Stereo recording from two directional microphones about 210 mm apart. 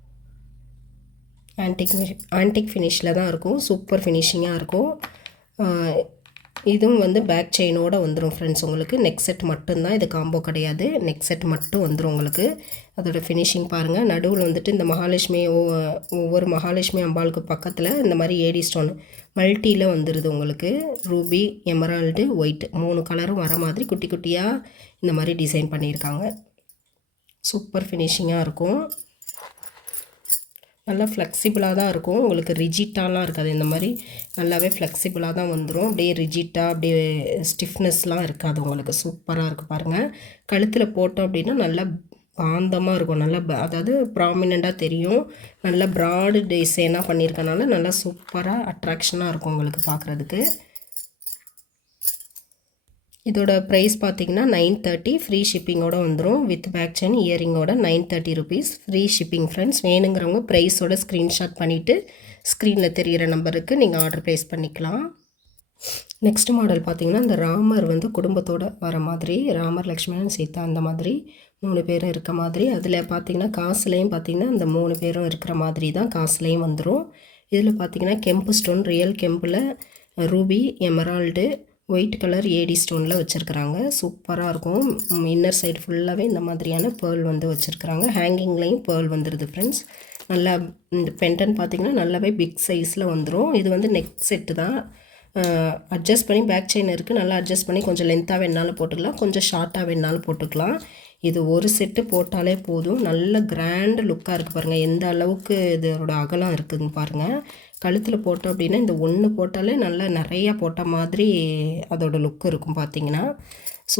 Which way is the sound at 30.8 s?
40° left (ahead or behind).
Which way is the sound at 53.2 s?
45° left (ahead or behind).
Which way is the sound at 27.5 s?
40° left (ahead or behind).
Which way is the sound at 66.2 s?
40° left (ahead or behind).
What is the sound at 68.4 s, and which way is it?
Speech, 35° left (ahead or behind).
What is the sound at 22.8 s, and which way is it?
Speech, 35° left (ahead or behind).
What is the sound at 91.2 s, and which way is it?
Speech, 35° left (ahead or behind).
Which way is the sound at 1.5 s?
40° left (ahead or behind).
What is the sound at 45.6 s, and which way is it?
Speech, 40° left (ahead or behind).